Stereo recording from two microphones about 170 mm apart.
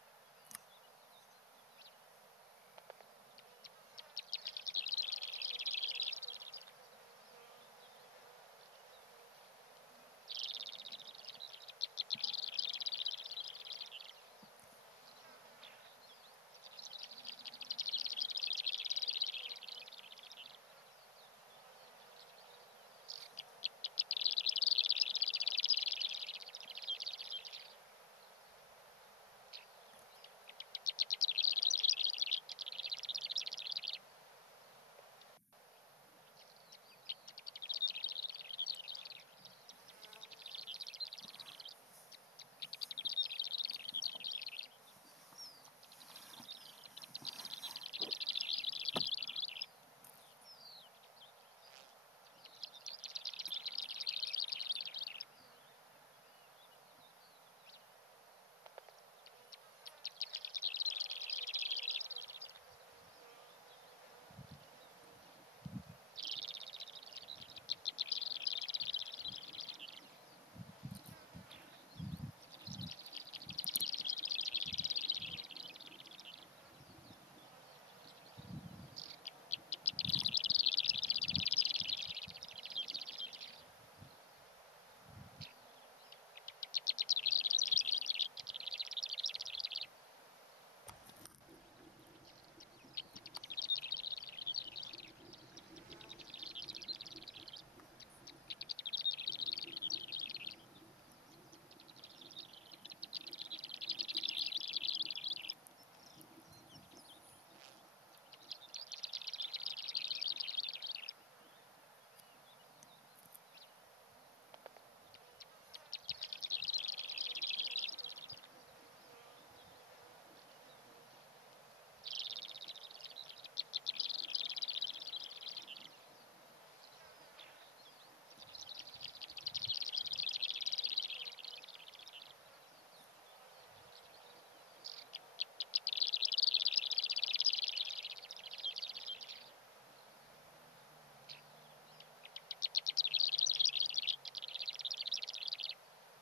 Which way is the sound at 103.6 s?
35° left (ahead or behind).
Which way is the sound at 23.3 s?
40° left (ahead or behind).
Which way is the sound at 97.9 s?
75° left (ahead or behind).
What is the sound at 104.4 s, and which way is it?
Chirp, 35° left (ahead or behind).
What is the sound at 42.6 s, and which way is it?
Bird, 70° left (ahead or behind).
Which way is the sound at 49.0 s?
35° left (ahead or behind).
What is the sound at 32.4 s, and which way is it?
Bird, 5° right (ahead or behind).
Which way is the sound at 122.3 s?
35° right (ahead or behind).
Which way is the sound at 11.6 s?
90° left.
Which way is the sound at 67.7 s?
90° left.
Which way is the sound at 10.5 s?
35° right (ahead or behind).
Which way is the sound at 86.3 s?
55° left (ahead or behind).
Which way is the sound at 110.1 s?
60° left (ahead or behind).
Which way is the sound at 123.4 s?
90° left.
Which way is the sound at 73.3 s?
50° left (ahead or behind).